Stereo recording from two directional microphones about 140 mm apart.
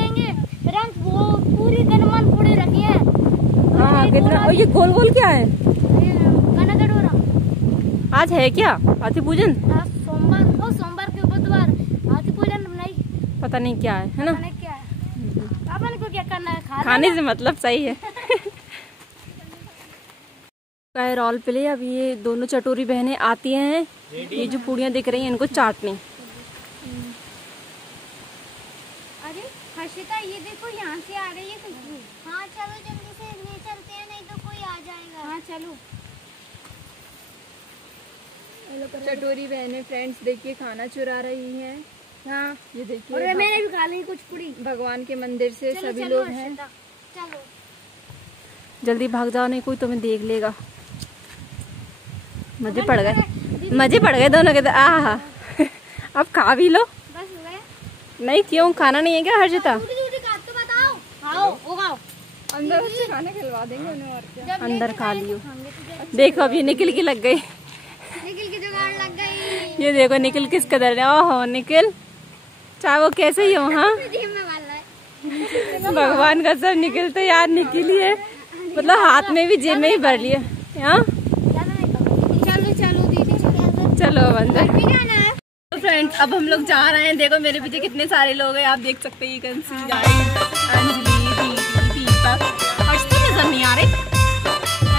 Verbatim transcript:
पूरी गनमान पूरी रखी है। हाँ कितना। और ये गोल गोल क्या है? आज है क्या हाथी पूजन? सोमवार को सोमवार के बुधवार हाथी पूजन नहीं पता नहीं क्या है है ना? क्या है अपन को क्या करना है? खा खाने से मतलब सही है। Role play. अब ये दोनों चटोरी बहनें आती हैं, ये जो पूड़ियाँ दिख रही हैं इनको चाटने। अरे हर्षिता ये देखो यहाँ से आ रही है खुशबू। हाँ चलो जल्दी से ले चलते हैं नहीं तो कोई आ जाएगा। हाँ चलो। चटोरी बहनें फ्रेंड्स देखिए खाना चुरा रही हैं। हाँ ये देखिए। और मैंने भी खा ली कुछ पूड़ी। भगवान के मंदिर से चलो, सभी चलो, लोग हैं। चलो जल्दी भाग जाओ नहीं कोई तुम्हें देख लेगा। मजे पड़ गए, मजे पड़ गए दोनों के। आहा अब खा भी लो। बस हो गए। नहीं क्यों खाना नहीं है क्या हर्षिता? तो बताओ। खाओ वो खाओ। अंदर से खाना खिलवा देंगे उन्हें और क्या। अंदर खा लियो। देखो अब ये निकल के लग गई। निकल की जुगाड़ लग गई। ये देखो निकल किस कदर है। ओहो निकल चाहे वो कैसे ही हो। हाँ भगवान का सब निकल तो यार निकली है, मतलब हाथ में भी जेब में ही भर लिया। हाँ चलो चलो दीदी चलो चलो अंदर। तो फ्रेंड्स अब हम लोग जा रहे हैं। देखो मेरे पीछे कितने सारे लोग हैं, आप देख सकते हैं। कंसी जा रही है, अंजलि, दीदी, दीपक, हर्षिता नजर नहीं आ रही।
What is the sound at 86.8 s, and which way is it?
A woman's voice, centre (ahead or behind).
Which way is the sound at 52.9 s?
5° left (ahead or behind).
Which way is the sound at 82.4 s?
90° left.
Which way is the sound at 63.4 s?
90° right.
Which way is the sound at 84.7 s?
75° left (ahead or behind).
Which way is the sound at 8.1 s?
Centre (ahead or behind).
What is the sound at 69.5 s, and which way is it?
A woman's voice, centre (ahead or behind).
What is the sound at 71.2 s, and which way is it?
Speech, 5° left (ahead or behind).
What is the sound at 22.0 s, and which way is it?
Speech, 5° left (ahead or behind).